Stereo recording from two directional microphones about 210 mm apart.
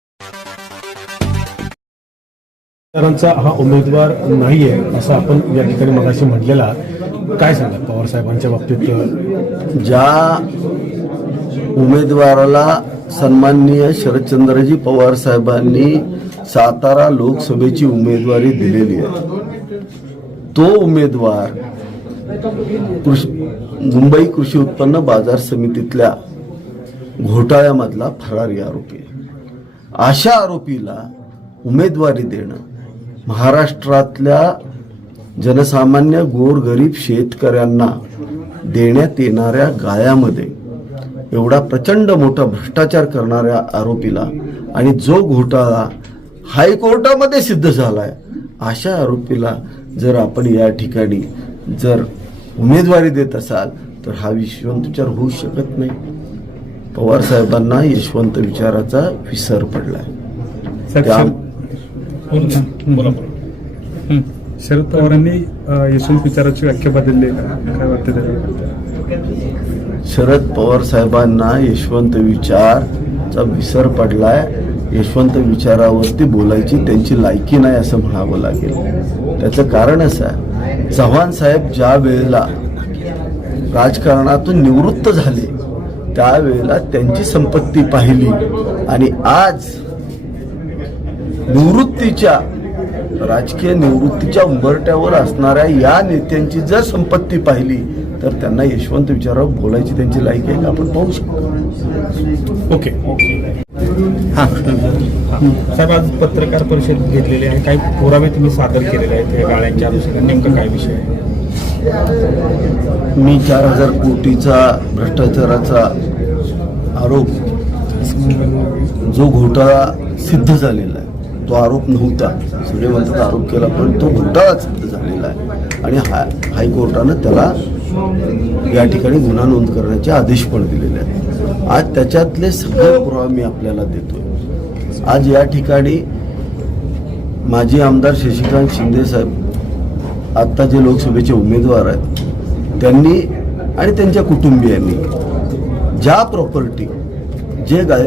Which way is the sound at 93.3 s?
5° right (ahead or behind).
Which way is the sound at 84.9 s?
Centre (ahead or behind).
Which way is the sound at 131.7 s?
Centre (ahead or behind).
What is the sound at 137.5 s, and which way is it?
A man's voice, centre (ahead or behind).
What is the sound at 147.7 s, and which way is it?
A man's voice, 5° right (ahead or behind).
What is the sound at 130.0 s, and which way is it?
A man's voice, centre (ahead or behind).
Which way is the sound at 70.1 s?
Centre (ahead or behind).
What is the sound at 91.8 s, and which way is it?
A man's voice, centre (ahead or behind).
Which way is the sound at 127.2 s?
Centre (ahead or behind).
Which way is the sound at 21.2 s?
Centre (ahead or behind).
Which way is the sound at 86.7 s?
5° right (ahead or behind).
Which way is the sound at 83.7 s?
5° right (ahead or behind).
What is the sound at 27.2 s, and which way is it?
A man's voice, 5° right (ahead or behind).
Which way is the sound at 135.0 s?
Centre (ahead or behind).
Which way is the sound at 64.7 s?
45° left (ahead or behind).